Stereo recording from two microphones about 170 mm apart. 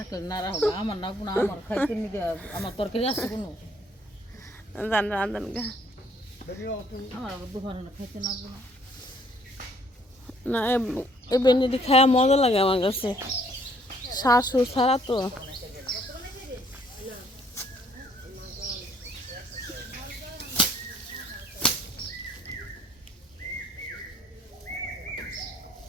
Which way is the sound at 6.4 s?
50° left (ahead or behind).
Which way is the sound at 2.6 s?
30° left (ahead or behind).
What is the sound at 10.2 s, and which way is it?
Speech, 10° left (ahead or behind).